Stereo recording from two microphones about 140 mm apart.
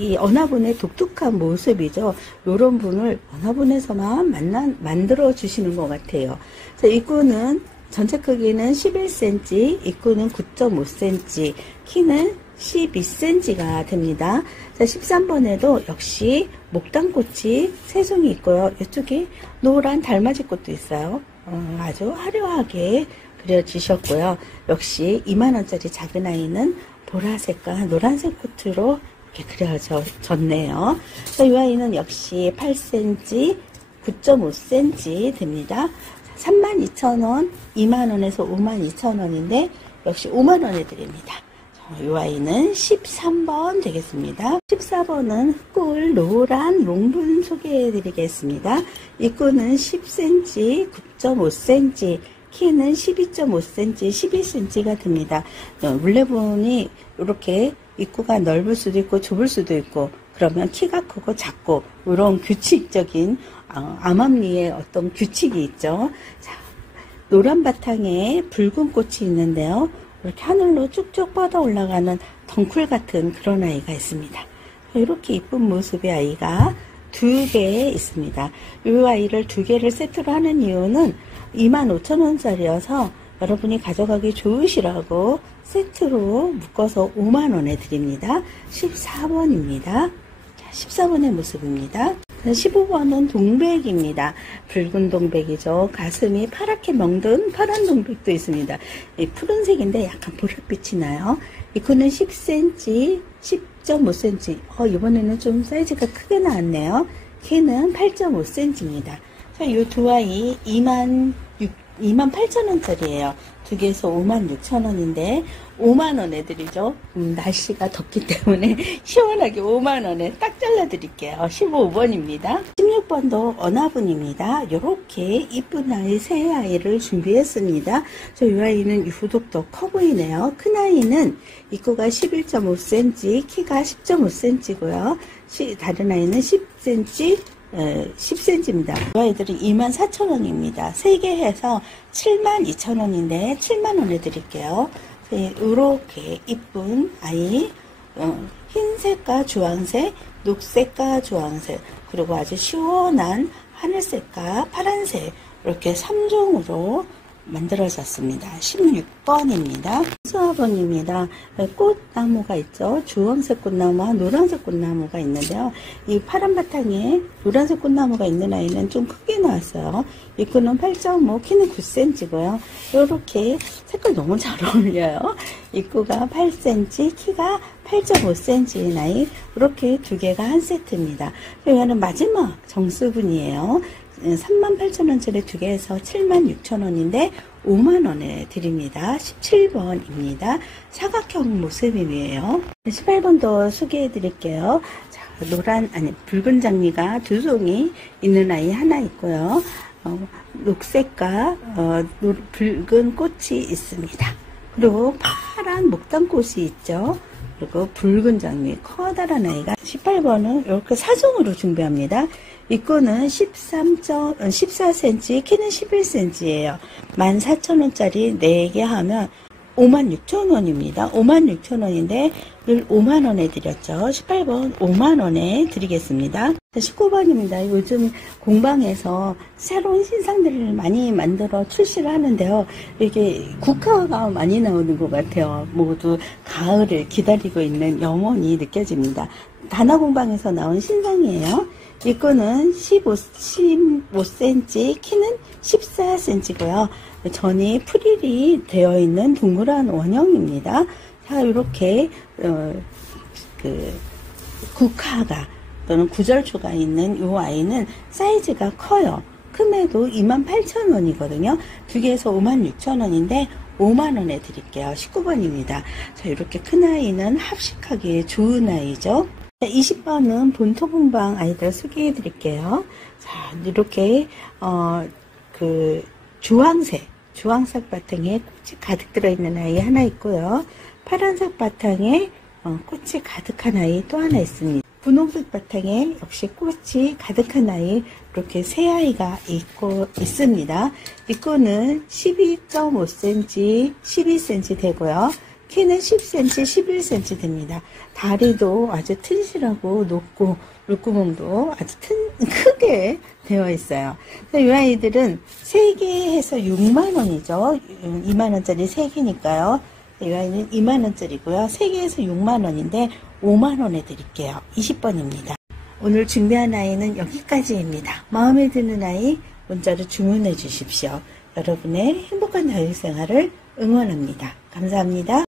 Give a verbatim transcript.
이 언화분의 독특한 모습이죠. 이런 분을 언화분에서만 만나, 만들어 주시는 것 같아요. 자, 입구는 전체 크기는 십일 센티미터, 입구는 구 점 오 센티미터, 키는 십이 센티미터가 됩니다. 자, 십삼 번에도 역시 목단꽃이 세 송이 있고요. 이쪽에 노란 달맞이꽃도 있어요. 어, 아주 화려하게 그려주셨고요. 역시 이만 원짜리 작은 아이는 보라색과 노란색 코트로 이렇게 그려졌네요. 자, 이 아이는 역시 팔 센티미터, 구 점 오 센티미터 됩니다. 삼만 이천 원, 이만 원에서 오만 이천 원인데 역시 오만 원에 드립니다. 이 아이는 십삼 번 되겠습니다. 십사 번은 꿀 노란 롱분 소개해 드리겠습니다. 입구는 십 센티미터, 구 점 오 센티미터, 키는 십이 점 오 센티미터, 십이 센티미터가 됩니다. 물레분이 이렇게 입구가 넓을 수도 있고 좁을 수도 있고 그러면 키가 크고 작고 이런 규칙적인 어, 암암리의 어떤 규칙이 있죠. 자, 노란 바탕에 붉은 꽃이 있는데요. 이렇게 하늘로 쭉쭉 뻗어 올라가는 덩쿨 같은 그런 아이가 있습니다. 이렇게 이쁜 모습의 아이가 두 개 있습니다. 이 아이를 두 개를 세트로 하는 이유는 이만 오천 원짜리여서 여러분이 가져가기 좋으시라고 세트로 묶어서 오만 원에 드립니다. 십사 번입니다. 자, 십사 번의 모습입니다. 십오 번은 동백입니다. 붉은 동백이죠. 가슴이 파랗게 멍든 파란 동백도 있습니다. 이 푸른색인데 약간 보랏빛이 나요. 입구는 십 센티미터, 십 점 오 센티미터. 어, 이번에는 좀 사이즈가 크게 나왔네요. 키는 팔 점 오 센티미터입니다. 자, 이 두 아이 이만 팔천 원짜리예요. 두 개에서 오만 육천 원인데 오만 원에 드리죠. 음, 날씨가 덥기 때문에 시원하게 오만 원에 딱 잘라 드릴게요. 십오 번입니다. 십육 번도 언화분입니다. 이렇게 이쁜 아이 세 아이를 준비했습니다. 저 이 아이는 유독 더 커 보이네요. 큰 아이는 입구가 십일 점 오 센티미터, 키가 십 점 오 센티미터고요. 다른 아이는 십 센티미터, 십 센티미터입니다. 이 아이들은 이만 사천 원입니다. 세 개 해서 칠만 이천 원인데 칠만 원에 드릴게요. 이렇게 이쁜 아이, 어, 흰색과 주황색, 녹색과 주황색, 그리고 아주 시원한 하늘색과 파란색, 이렇게 삼 종으로 만들어졌습니다. 십육 번입니다. 십사 번입니다. 꽃나무가 있죠. 주황색 꽃나무와 노란색 꽃나무가 있는데요. 이 파란 바탕에 노란색 꽃나무가 있는 아이는 좀 크게 나왔어요. 입구는 팔 점 오, 키는 구 센티미터고요. 이렇게 색깔 너무 잘 어울려요. 입구가 팔 센티미터, 키가 팔 점 오 센티미터 나이, 이렇게 두 개가 한 세트입니다. 이거는 마지막 정수분이에요. 삼만 팔천 원짜리 두 개에서 칠만 육천 원인데 오만 원에 드립니다. 십칠 번입니다. 사각형 모습이에요. 십팔 번도 소개해 드릴게요. 자, 노란, 아니, 붉은 장미가 두 송이 있는 아이 하나 있고요. 어, 녹색과 어, 노, 붉은 꽃이 있습니다. 그리고 파란 목단꽃이 있죠. 그리고 붉은 장미, 커다란 아이가 십팔 번은 이렇게 사종으로 준비합니다. 입구는 십삼 점 십사 센티미터, 키는 십일 센티미터예요. 만 사천 원짜리 네 개 하면 오만 육천 원입니다. 오만 육천 원인데 늘 오만 원에 드렸죠. 십팔 번 오만 원에 드리겠습니다. 십구 번입니다. 요즘 공방에서 새로운 신상들을 많이 만들어 출시를 하는데요. 이게 국화가 많이 나오는 것 같아요. 모두 가을을 기다리고 있는 영혼이 느껴집니다. 다나공방에서 나온 신상이에요. 입구는 십오 센티미터, 키는 십사 센티미터고요. 전이 프릴이 되어 있는 동그란 원형입니다. 자, 이렇게 어, 그 국화가 또는 구절초가 있는 이 아이는 사이즈가 커요. 금액도 이만 팔천 원이거든요. 두 개에서 오만 육천 원인데 오만 원에 드릴게요. 십구 번입니다. 자, 이렇게 큰 아이는 합식하기에 좋은 아이죠. 이십 번은 본토공방 아이들 소개해 드릴게요. 자, 이렇게 어, 그 주황색, 주황색 바탕에 꽃이 가득 들어있는 아이 하나 있고요. 파란색 바탕에 어, 꽃이 가득한 아이 또 하나 있습니다. 분홍색 바탕에 역시 꽃이 가득한 아이, 이렇게 세 아이가 있고 있습니다. 입구는 십이 점 오 센티미터, 십이 센티미터 되고요. 키는 십 센티미터, 십일 센티미터 됩니다. 다리도 아주 튼실하고 높고 물구멍도 아주 튼, 크게 되어 있어요. 이 아이들은 세 개 해서 육만 원이죠. 이만 원짜리 세 개니까요. 이 아이는 이만 원짜리고요. 세 개 해서 육만 원인데 오만 원에 드릴게요. 이십 번입니다. 오늘 준비한 아이는 여기까지입니다. 마음에 드는 아이 문자로 주문해 주십시오. 여러분의 행복한 자유생활을 응원합니다. 감사합니다.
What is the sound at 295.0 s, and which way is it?
A woman's voice, 10° left (ahead or behind).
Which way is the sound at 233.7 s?
15° right (ahead or behind).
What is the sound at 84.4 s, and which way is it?
A woman's voice, 5° right (ahead or behind).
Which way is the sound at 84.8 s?
5° left (ahead or behind).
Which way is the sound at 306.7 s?
10° left (ahead or behind).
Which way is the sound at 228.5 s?
Centre (ahead or behind).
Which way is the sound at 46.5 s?
Centre (ahead or behind).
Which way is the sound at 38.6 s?
20° right (ahead or behind).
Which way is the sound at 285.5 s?
5° left (ahead or behind).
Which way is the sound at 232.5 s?
Centre (ahead or behind).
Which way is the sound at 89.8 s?
Centre (ahead or behind).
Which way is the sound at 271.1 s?
15° left (ahead or behind).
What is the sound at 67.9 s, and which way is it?
Speech, 5° right (ahead or behind).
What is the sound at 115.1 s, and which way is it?
Speech, centre (ahead or behind).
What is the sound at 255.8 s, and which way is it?
Speech, centre (ahead or behind).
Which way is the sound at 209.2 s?
Centre (ahead or behind).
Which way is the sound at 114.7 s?
20° right (ahead or behind).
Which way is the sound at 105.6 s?
10° left (ahead or behind).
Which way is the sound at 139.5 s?
Centre (ahead or behind).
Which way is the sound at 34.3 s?
5° left (ahead or behind).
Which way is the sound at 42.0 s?
Centre (ahead or behind).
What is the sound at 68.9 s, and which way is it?
Speech, 10° left (ahead or behind).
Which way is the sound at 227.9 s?
15° right (ahead or behind).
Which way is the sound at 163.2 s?
Centre (ahead or behind).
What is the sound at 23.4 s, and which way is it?
A woman's voice, 5° left (ahead or behind).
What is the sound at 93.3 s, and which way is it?
Speech, 5° left (ahead or behind).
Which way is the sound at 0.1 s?
Centre (ahead or behind).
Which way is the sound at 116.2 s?
Centre (ahead or behind).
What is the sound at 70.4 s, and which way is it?
A woman's voice, centre (ahead or behind).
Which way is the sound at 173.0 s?
10° right (ahead or behind).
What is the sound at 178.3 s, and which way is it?
Speech, centre (ahead or behind).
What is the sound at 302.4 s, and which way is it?
Speech, centre (ahead or behind).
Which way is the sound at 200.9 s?
Centre (ahead or behind).